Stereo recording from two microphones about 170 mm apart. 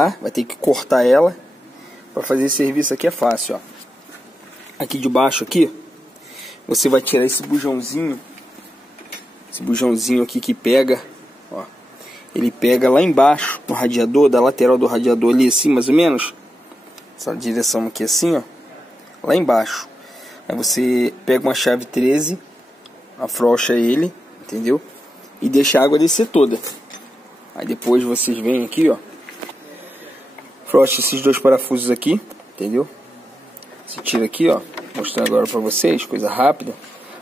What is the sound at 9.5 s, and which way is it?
Speech, 10° left (ahead or behind).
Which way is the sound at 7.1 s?
10° left (ahead or behind).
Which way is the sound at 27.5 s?
Centre (ahead or behind).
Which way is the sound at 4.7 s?
Centre (ahead or behind).